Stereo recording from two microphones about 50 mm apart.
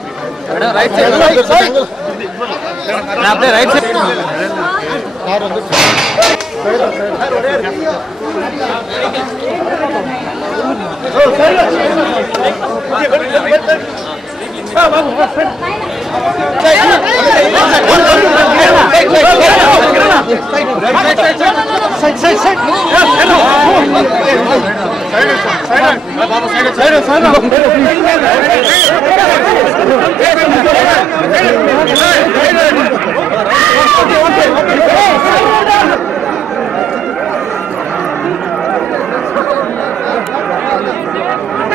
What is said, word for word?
right side நான் அப்படியே right side யார் வந்து சைடு சைடு ஓ சைடு ஆ வாங்க சைடு சைடு சைடு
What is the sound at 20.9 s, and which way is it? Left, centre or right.
Chatter, centre.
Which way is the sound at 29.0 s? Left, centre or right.
Centre.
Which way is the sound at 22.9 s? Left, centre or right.
Right.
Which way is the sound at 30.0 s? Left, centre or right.
Centre.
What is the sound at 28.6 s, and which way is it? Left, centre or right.
Chatter, right.